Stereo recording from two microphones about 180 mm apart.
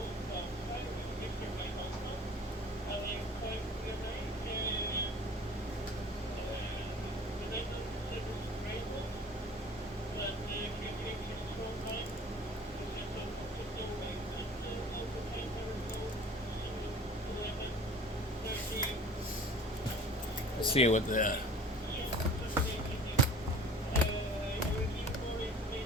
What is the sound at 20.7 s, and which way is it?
A man's voice, 35° left (ahead or behind).